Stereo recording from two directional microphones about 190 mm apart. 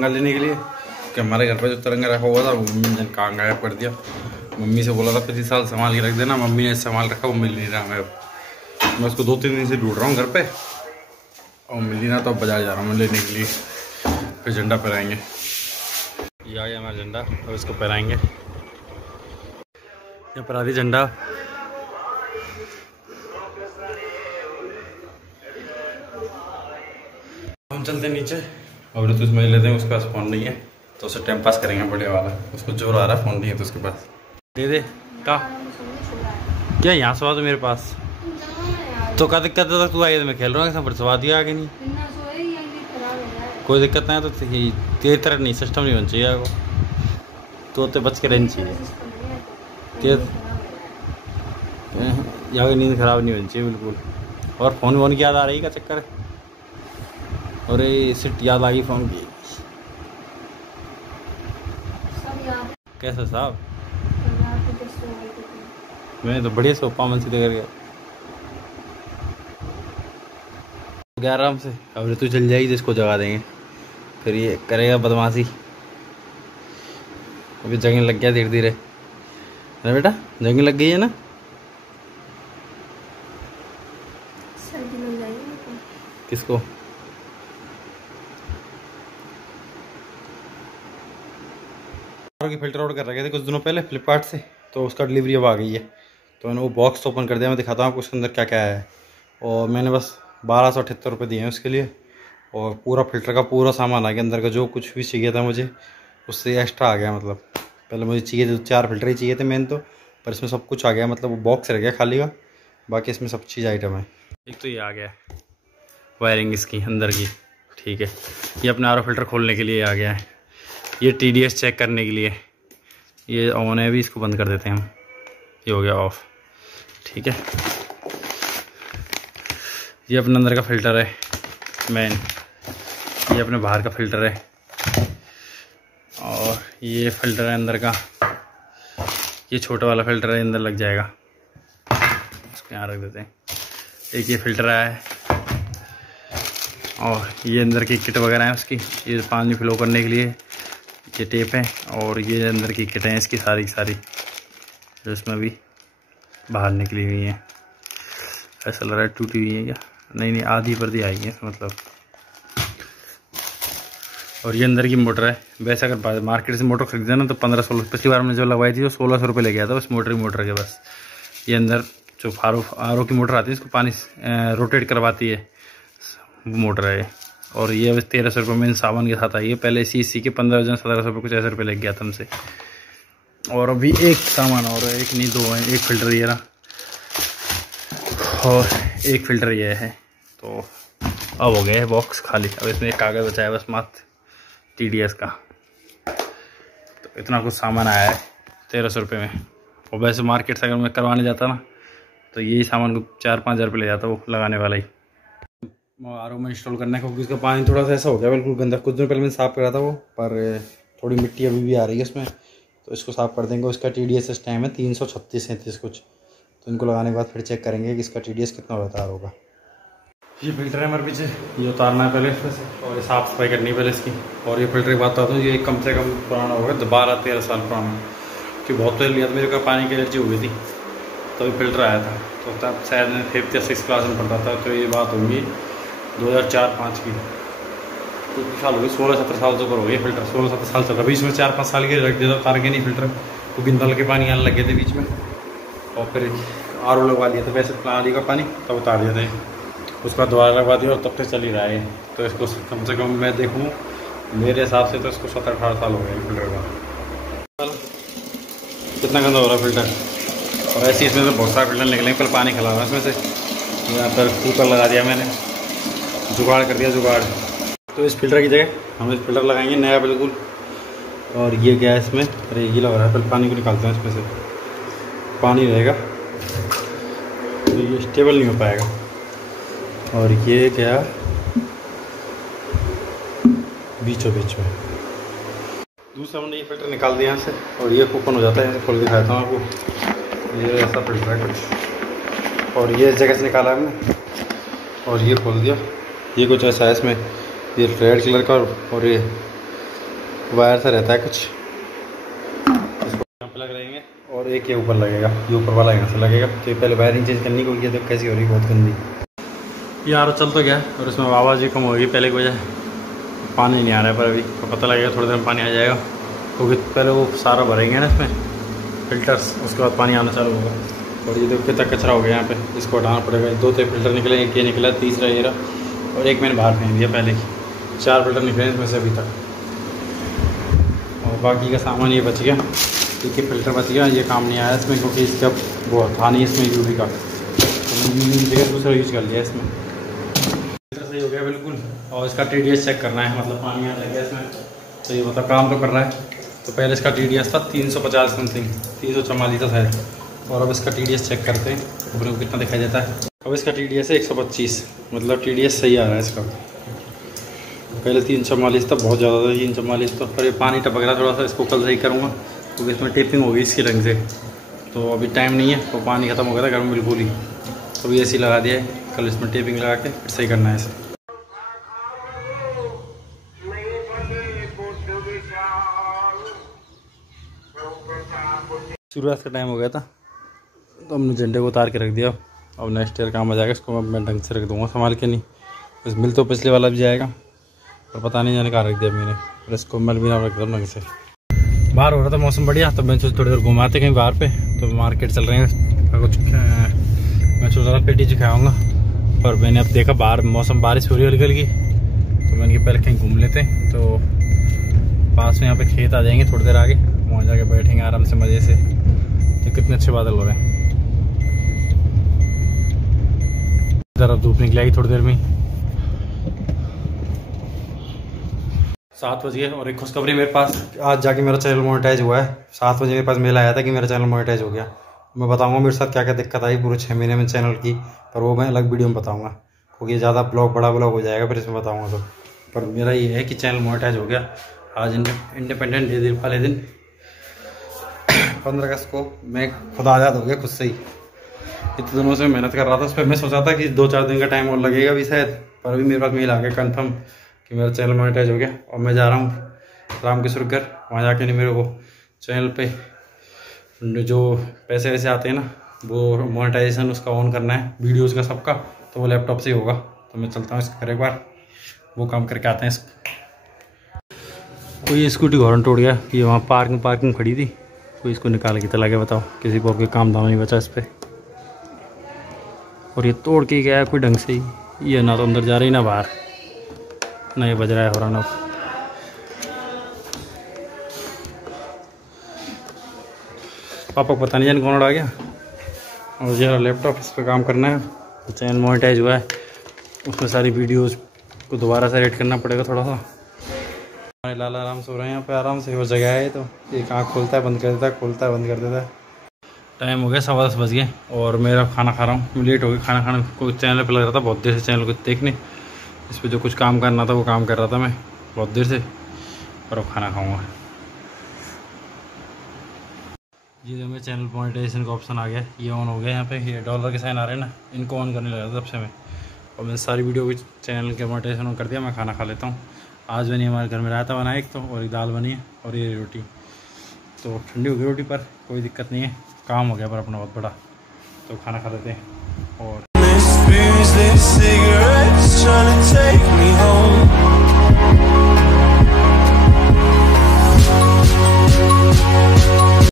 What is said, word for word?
लेने के लिए कि हमारे घर पर जो तिरंगा रखा हुआ था मम्मी ने कहाँ गायब कर दिया। मम्मी से बोला था पिछले साल संभाल के रख देना, मम्मी ने संभाल रखा, वो मिल नहीं रहा हमें। मैं उसको दो तीन दिन से ढूंढ रहा हूँ घर पे और मिल नहीं रहा, तो अब बाजार जा रहा हूँ लेने के लिए। फिर झंडा फहराएंगे। ये आ गया हमारा झंडा, अब इसको फहराएंगे। यहाँ फहरा दी झंडा। हम चलते हैं नीचे और ऋतु समझ लेते हैं, उसके पास फ़ोन नहीं है तो उसे टाइम पास करेंगे बड़े वाला। उसको जोर आ रहा है, फ़ोन नहीं है तो उसके पास दे दे। का क्या यहाँ सवा तो मेरे पास तो क्या दिक्कत है? तू आई तो मैं खेल रहा हूँ, पर सवा दिया आगे नहीं, कोई दिक्कत नहीं है। तो तेरी तरह नहीं, सिस्टम नहीं होना चाहिए आपको, तो तो बच के रहनी चाहिए। यहाँ की नींद खराब नहीं होनी चाहिए बिल्कुल। और फ़ोन वोन की याद आ रही है, क्या चक्कर है? और ये सिट याद आ गई फ़ोन की। कैसा साहब? मैं तो बढ़िया से पामन सीधे कर गया गया आराम से। अब ऋतु चल जाएगी जिसको जगा देंगे, फिर ये करेगा बदमाशी। अभी जगने लग गया धीरे धीरे, अरे बेटा जगने लग गई है ना। किसको? की फिल्टर ऑर्डर कर रखे थे कुछ दिनों पहले फ्लिपकार्ट से, तो उसका डिलीवरी अब आ गई है। तो मैंने वो बॉक्स ओपन कर दिया, मैं दिखाता हूँ आपको उसके अंदर क्या क्या है। और मैंने बस बारह सौ अठहत्तर रुपये दिए हैं उसके लिए, और पूरा फिल्टर का पूरा सामान आ गया अंदर का। जो कुछ भी चाहिए था मुझे उससे एक्स्ट्रा आ गया। मतलब पहले मुझे चाहिए थे चार फिल्टर ही चाहिए थे मेन तो, पर इसमें सब कुछ आ गया। मतलब वो बॉक्स रह गया खाली का, बाकी इसमें सब चीज़ आइटम है। एक तो ये आ गया वायरिंग इसकी अंदर की, ठीक है। ये अपने आर ओ फिल्टर खोलने के लिए आ गया है। ये टी डी एस चेक करने के लिए, ये ऑन है अभी, इसको बंद कर देते हैं हम। ये हो गया ऑफ, ठीक है। ये अपने अंदर का फ़िल्टर है मेन, ये अपने बाहर का फ़िल्टर है, और ये फ़िल्टर है अंदर का। ये छोटा वाला फ़िल्टर है, अंदर लग जाएगा, इसको यहाँ रख देते हैं। एक ये फ़िल्टर आया है, और ये अंदर की किट वगैरह है उसकी, ये पानी फ्लो करने के लिए ये टेप है, और ये अंदर की किटें हैं इसकी सारी सारी, जो इसमें भी बाहर निकली हुई हैं। ऐसा लग रहा है टूटी हुई है क्या? नहीं नहीं, आधी पर्दी आई है मतलब। और ये अंदर की मोटर है। वैसे अगर मार्केट से मोटर खरीदे ना तो पंद्रह सोलह, पिछली बार मैंने जो लगवाई थी वो सोलह सौ रुपये ले गया था बस मोटर की मोटर के। बस ये अंदर जो फारो आर ओ की मोटर आती है, इसको पानी रोटेट करवाती है, वो मोटर है। और ये अब तेरह सौ रुपये में इन सामान के साथ आई है। पहले इसी इसी के पंद्रह जन सत्रह सौ रुपये कुछ ऐसे रुपये लग गया था हमसे। और अभी एक सामान और है, एक नहीं दो है, एक फ़िल्टर ये रहा और एक फ़िल्टर ये है। तो अब हो गया है बॉक्स खाली। अब इसमें एक कागज़ बचा है बस मात्र टी डी एस का। तो इतना कुछ सामान आया है तेरह सौ रुपये में। और वैसे मार्केट से अगर मैं करवाने जाता ना तो यही सामान को चार पाँच हज़ार रुपये ले जाता वो लगाने वाला ही। आर ओ में इंस्टॉल करना है, क्योंकि इसका पानी थोड़ा सा ऐसा हो गया बिल्कुल गंदा। कुछ दिन पहले मैंने साफ़ करा था वो, पर थोड़ी मिट्टी अभी भी आ रही है इसमें, तो इसको साफ़ कर देंगे। इसका टी डी एस इस टाइम है तीन सौ छत्तीस सैंतीस कुछ, तो इनको लगाने के बाद फिर चेक करेंगे कि इसका टी डी एस कितना होता है आर ओ का। ये फिल्टर है हमारे पीछे, ये उतारना है पहले इसमें से, और ये साफ़ सफाई करनी है पहले इसकी। और ये फिल्टर की बात बताता हूँ, ये कम से कम पुराना होगा तो बारह तेरह साल पुराना, कि बहुत तेल लिया था मेरे को, पानी की एलर्जी हो गई थी तभी तो फिल्टर आया था। तो तब शायद मैं फिफ्थ या सिक्स क्लास में पढ़ता था, तो ये बात होगी दो हज़ार चार पाँच की। तो साल हो गए, सोलह सत्रह साल से ऊपर हो गए फिल्टर, सोलह सत्रह साल चल रहा। बीच में चार पाँच साल के रख देता तार के नहीं फिल्टर, क्योंकि नल के पानी आने लगे थे बीच में। और फिर आर ओ लगवा लिया था वैसे नाली का पानी, तब उतार दिया था। उसके बाद दोबारा लगवा दिया और तब से चल ही रहा है। तो इसको कम से कम मैं देखूँ मेरे हिसाब से तो इसको सत्रह अठारह साल हो गए फिल्टर का। कितना गंदा हो रहा है फिल्टर। और ऐसे इसमें से बहुत सारे फिल्टर निकलेंगे, कल पानी खिला रहा है इसमें से। यहाँ पर कुकर लगा दिया मैंने, जुगाड़ कर दिया जुगाड़। तो इस फिल्टर की जगह हम इस फिल्टर लगाएंगे नया बिल्कुल। और ये क्या है इसमें, अरे ये लग रहा है, पहले पानी को निकालते हैं इसमें से, पानी रहेगा तो ये स्टेबल नहीं हो पाएगा। और ये गया बीचों बीच में। दूसरा हमने ये फिल्टर निकाल दिया यहाँ से और ये ओपन हो जाता है। खोल दिखाता हूँ आपको। ये ऐसा फिल्टर है कुछ, और ये इस जगह से निकाला हमने और ये खोल दिया। ये कुछ ऐसा है, इसमें ये रेड कलर का और ये वायर सा रहता है कुछ, इसको यहाँ पे लग रहेंगे और एक ये ऊपर लगेगा, ये ऊपर वाला यहाँ से लगेगा। तो ये पहले वायरिंग चेंज करनी होगी। तो कैसी हो रही है, बहुत गंदी। यार चल तो गया और इसमें आवाज़ भी कम होगी पहले की वजह। पानी नहीं आ रहा है पर अभी तो पता लगेगा, थोड़ी देर में पानी आ जाएगा क्योंकि तो पहले वो सारा भरेंगे ना इसमें फिल्टर्स, उसके बाद पानी आना चालू होगा। और ये देखो कितना कचरा हो गया यहाँ पे, इसको हटाना पड़ेगा। दो तीन फिल्टर निकले, एक ये निकला, तीसरा ये रहा और एक मैंने बाहर फेंक दिया पहले की। चार फिल्टर निकले इसमें से अभी तक, और बाकी का सामान ये बच गया। एक ही फिल्टर बच गया, ये काम नहीं आया इसमें क्योंकि इसका वो था नहीं इसमें यूवी का, तो मैंने जगह दूसरा यूज कर लिया इसमें। फिल्टर सही हो गया बिल्कुल। और इसका टी डी एस चेक करना है, मतलब पानी आ जाएगा इसमें, तो ये मतलब काम तो कर रहा है। तो पहले इसका टी डी एस था तीन सौ पचास समथिंग, तीन सौ चवालीस था शायद, और अब इसका टी डी एस चेक करते हैं ऊपर को कितना दिखाई देता है। अब इसका टी डी एस है एक सौ पच्चीस, मतलब टी डी एस सही आ रहा है इसका। पहले तीन चवालीस था, बहुत ज़्यादा था तीन चवालीस तो। पर ये पानी टपक रहा थोड़ा सा, इसको कल सही करूँगा क्योंकि इसमें टेपिंग होगी इसके रंग से। तो अभी टाइम नहीं है, तो पानी ख़त्म हो गया था घर में बिल्कुल ही, तो अभी ऐसे ही लगा दिया है। कल इसमें टेपिंग लगा के फिर सही करना है इसे। सूर्यास्त का टाइम हो गया था तो हमने झंडे को उतार के रख दिया। अब नेक्स्ट ईयर काम आ जाएगा, इसको मैं ढंग से रख दूँगा संभाल के। नहीं बस मिल तो पिछले वाला भी जाएगा पर पता नहीं जाने कहाँ रख दिया मैंने, और इसको मैं भी ना रख दूँ ढंग से। बाहर हो रहा था मौसम बढ़िया, तो मैं सोच थोड़ी देर घुमाते कहीं बाहर पे। तो मार्केट चल रहे हैं, कुछ मैं सोच रहा था पेटी जी खाऊँगा, पर मैंने अब देखा बाहर मौसम बारिश हो रही है हल्की, तो मैंने कहा पहले कहीं घूम लेते हैं। तो पास में यहाँ पे खेत आ जाएंगे थोड़ी देर आगे, वहाँ जाके बैठेंगे आराम से मज़े से। तो कितने अच्छे बादल हो रहे हैं। ज़रा धूप निकल आएगी थोड़ी देर में। सात बज गए और एक खुशखबरी मेरे पास, आज जाके मेरा चैनल मोनेटाइज हुआ है। सात बजे मेरे पास मेल आया था कि मेरा चैनल मोनेटाइज हो गया। मैं बताऊंगा मेरे साथ क्या क्या दिक्कत आई पूरे छः महीने में चैनल की, पर वो मैं अलग वीडियो में बताऊंगा क्योंकि ज़्यादा ब्लॉग बड़ा ब्लॉग हो जाएगा फिर इसमें बताऊंगा। तो पर मेरा ये है कि चैनल मोनेटाइज हो गया। आज इंडिपेंडेंट डे दिन वाले दिन पंद्रह अगस्त को मैं खुद आज़ाद हो गया खुद से ही। इतने दिनों से मेहनत कर रहा था उस पर। मैं सोचा था कि दो चार दिन का टाइम और लगेगा भी शायद, पर अभी मेरे पास मेल आ गया कन्फर्म कि मेरा चैनल मोनेटाइज हो गया। और मैं जा रहा हूँ राम किशोर घर, वहाँ जाके नहीं मेरे को चैनल पे जो पैसे वैसे आते हैं ना वो मोनेटाइजेशन उसका ऑन करना है, वीडियोज़ का सबका, तो वो लैपटॉप से ही होगा। तो मैं चलता हूँ इसके घर एक बार, वो काम करके आते हैं इसको। कोई स्कूटी हॉर्न टूट गया, ये वहाँ पार्किंग पार्किंग खड़ी थी, कोई इसको निकाल के चला गया। बताओ, किसी को कोई काम धाम नहीं बचा इस पर। और ये तोड़ के गया कोई ढंग से ही, ये ना तो अंदर जा रही ना बाहर, ना ये बज रहा है हॉर्न। अब पापा को पता नहीं जाने कौन उड़ा गया। और जरा लैपटॉप इस पर काम करना है, तो चैनल मोनेटाइज हुआ है, उसमें सारी वीडियोज़ को दोबारा से एडिट करना पड़ेगा थोड़ा सा। हमारे लाला आराम सो रहे हैं यहाँ पे आराम से, वो जगह है तो एक आँख खोलता है बंद कर देता है, खोलता है बंद कर देता है। टाइम हो गया सवा दस बज गए और मेरा खाना खा रहा हूँ, लेट हो गया खाना खाने को। चैनल पे लग रहा था बहुत देर से चैनल को देखने, इस पर जो कुछ काम करना था वो काम कर रहा था मैं बहुत देर से, और अब खाना खाऊँगा। जी तो मेरे चैनल मोनेटाइजेशन का ऑप्शन आ गया, ये ऑन हो गया। यहाँ पे ये डॉलर के साइन आ रहे हैं ना, इनको ऑन करने लगा था तब से मैं, और मैंने सारी वीडियो भी चैनल के मोनेटाइजेशन ऑन कर दिया। मैं खाना खा लेता हूँ। आज मैंने हमारे घर में रायता बनाया एक तो, और एक दाल बनी है और ये रोटी। तो ठंडी हो गई रोटी पर कोई दिक्कत नहीं है, काम हो गया पर अपना बहुत बड़ा। तो खाना खा लेते हैं। और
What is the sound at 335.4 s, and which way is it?
Speech, 5° left (ahead or behind).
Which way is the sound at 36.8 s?
10° right (ahead or behind).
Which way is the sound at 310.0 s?
10° left (ahead or behind).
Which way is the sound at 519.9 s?
5° left (ahead or behind).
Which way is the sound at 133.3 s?
10° left (ahead or behind).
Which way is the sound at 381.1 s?
15° left (ahead or behind).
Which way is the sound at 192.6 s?
Centre (ahead or behind).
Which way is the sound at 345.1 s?
5° right (ahead or behind).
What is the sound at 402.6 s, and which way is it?
Vehicle, 5° left (ahead or behind).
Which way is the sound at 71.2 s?
Centre (ahead or behind).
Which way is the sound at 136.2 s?
10° right (ahead or behind).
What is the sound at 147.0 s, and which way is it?
Speech, 15° left (ahead or behind).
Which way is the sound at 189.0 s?
10° left (ahead or behind).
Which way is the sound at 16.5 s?
5° right (ahead or behind).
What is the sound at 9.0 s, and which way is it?
A man's voice, centre (ahead or behind).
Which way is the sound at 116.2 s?
10° left (ahead or behind).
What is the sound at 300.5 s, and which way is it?
A man's voice, 10° left (ahead or behind).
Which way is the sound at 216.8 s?
Centre (ahead or behind).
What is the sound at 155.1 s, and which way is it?
Speech, 15° left (ahead or behind).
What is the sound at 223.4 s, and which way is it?
A man's voice, 5° right (ahead or behind).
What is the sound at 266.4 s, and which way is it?
A man's voice, centre (ahead or behind).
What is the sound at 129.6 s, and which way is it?
Speech, 10° left (ahead or behind).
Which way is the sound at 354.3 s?
5° left (ahead or behind).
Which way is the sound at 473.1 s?
10° left (ahead or behind).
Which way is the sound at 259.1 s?
5° left (ahead or behind).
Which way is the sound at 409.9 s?
Centre (ahead or behind).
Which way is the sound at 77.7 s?
5° right (ahead or behind).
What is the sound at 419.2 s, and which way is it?
Speech, centre (ahead or behind).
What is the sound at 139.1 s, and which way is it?
Speech, centre (ahead or behind).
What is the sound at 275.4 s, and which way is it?
A man's voice, 5° right (ahead or behind).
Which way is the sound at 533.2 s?
Centre (ahead or behind).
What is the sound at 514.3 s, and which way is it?
Speech, centre (ahead or behind).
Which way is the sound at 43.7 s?
20° right (ahead or behind).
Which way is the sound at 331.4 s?
5° left (ahead or behind).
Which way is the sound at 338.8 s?
10° left (ahead or behind).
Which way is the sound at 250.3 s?
30° left (ahead or behind).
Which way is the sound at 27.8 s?
Centre (ahead or behind).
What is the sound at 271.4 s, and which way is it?
Speech, 5° left (ahead or behind).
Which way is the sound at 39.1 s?
15° right (ahead or behind).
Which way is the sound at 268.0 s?
5° left (ahead or behind).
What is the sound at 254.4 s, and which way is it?
A man's voice, 5° right (ahead or behind).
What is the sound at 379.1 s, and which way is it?
A man's voice, 10° left (ahead or behind).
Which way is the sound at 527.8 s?
10° left (ahead or behind).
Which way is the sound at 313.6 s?
15° left (ahead or behind).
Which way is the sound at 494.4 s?
Centre (ahead or behind).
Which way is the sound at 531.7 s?
10° right (ahead or behind).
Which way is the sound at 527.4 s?
Centre (ahead or behind).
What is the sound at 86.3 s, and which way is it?
Speech, 5° right (ahead or behind).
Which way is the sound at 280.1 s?
10° left (ahead or behind).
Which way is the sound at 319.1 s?
10° left (ahead or behind).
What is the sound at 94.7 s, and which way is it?
A man's voice, 5° left (ahead or behind).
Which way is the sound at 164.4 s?
5° left (ahead or behind).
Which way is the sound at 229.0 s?
Centre (ahead or behind).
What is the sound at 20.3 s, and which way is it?
A man's voice, centre (ahead or behind).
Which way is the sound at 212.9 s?
5° left (ahead or behind).